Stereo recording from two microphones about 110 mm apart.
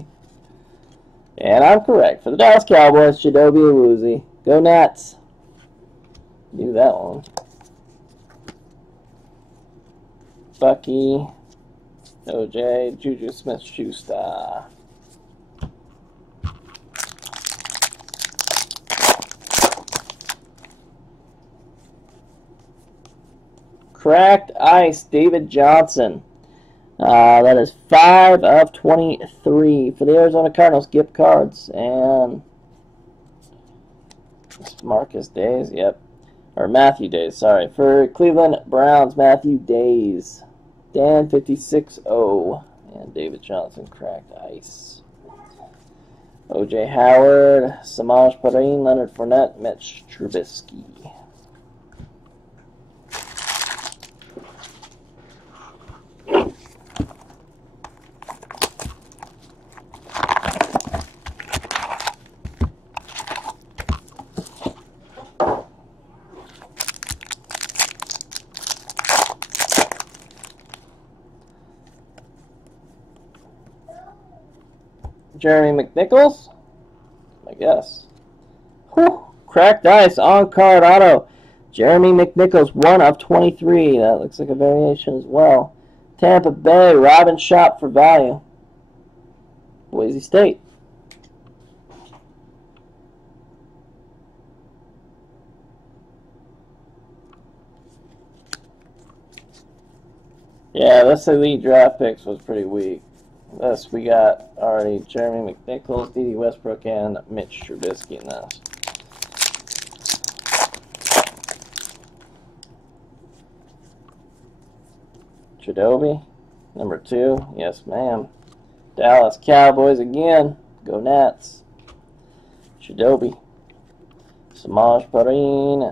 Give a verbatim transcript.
And I'm correct. For the Dallas Cowboys, Chidobe Awuzie. Go Nats. Do that one. Bucky. O J. Juju Smith-Schuster. Cracked Ice, David Johnson. Uh, that is five of twenty-three for the Arizona Cardinals gift cards. And Marcus Days, yep. Or Matthew Days, sorry. For Cleveland Browns, Matthew Days. Dan fifty-six oh. And David Johnson, cracked ice. O J Howard, Samaj Perine, Leonard Fournette, Mitch Trubisky. Jeremy McNichols, I guess. Whew. Cracked ice on card auto. Jeremy McNichols, one of twenty-three. That looks like a variation as well. Tampa Bay, Robin Shop for value. Boise State. Yeah, this elite draft picks was pretty weak. This, we got already Jeremy McNichols, D D Westbrook, and Mitch Trubisky in this. Chidobe, number two. Yes, ma'am. Dallas Cowboys again. Go Nats. Chidobe. Samaj Perine.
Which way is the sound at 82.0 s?
5° left (ahead or behind).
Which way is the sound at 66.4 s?
5° right (ahead or behind).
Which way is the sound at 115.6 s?
Centre (ahead or behind).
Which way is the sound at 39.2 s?
20° left (ahead or behind).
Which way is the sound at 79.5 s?
10° left (ahead or behind).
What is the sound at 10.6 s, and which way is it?
Speech, 5° left (ahead or behind).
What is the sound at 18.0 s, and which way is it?
Crushing, 5° left (ahead or behind).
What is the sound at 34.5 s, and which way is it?
Speech, centre (ahead or behind).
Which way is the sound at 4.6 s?
Centre (ahead or behind).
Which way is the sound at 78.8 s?
Centre (ahead or behind).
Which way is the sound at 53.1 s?
20° left (ahead or behind).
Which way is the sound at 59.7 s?
15° left (ahead or behind).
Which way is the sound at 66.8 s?
10° left (ahead or behind).